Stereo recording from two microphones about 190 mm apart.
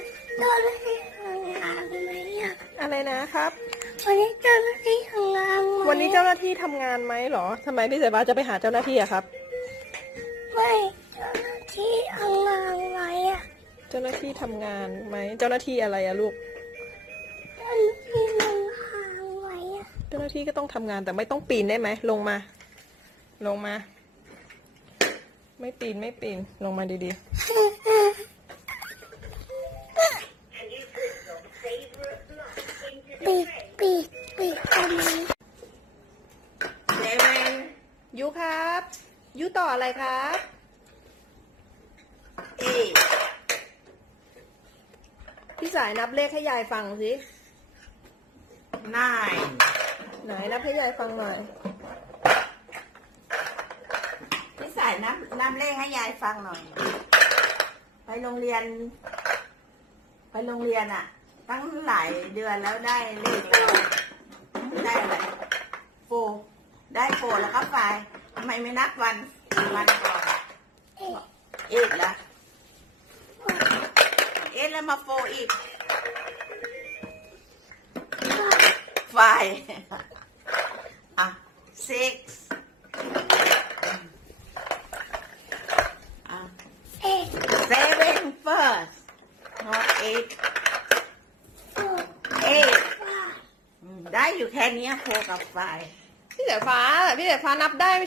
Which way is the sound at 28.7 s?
10° left (ahead or behind).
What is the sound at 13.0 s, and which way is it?
A woman's voice, 5° right (ahead or behind).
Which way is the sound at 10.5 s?
15° right (ahead or behind).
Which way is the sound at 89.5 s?
Centre (ahead or behind).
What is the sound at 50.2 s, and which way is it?
A woman's voice, 15° left (ahead or behind).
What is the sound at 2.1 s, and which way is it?
Music, centre (ahead or behind).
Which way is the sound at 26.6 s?
25° right (ahead or behind).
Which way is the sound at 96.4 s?
Centre (ahead or behind).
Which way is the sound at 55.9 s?
Centre (ahead or behind).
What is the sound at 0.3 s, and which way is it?
Music, 20° right (ahead or behind).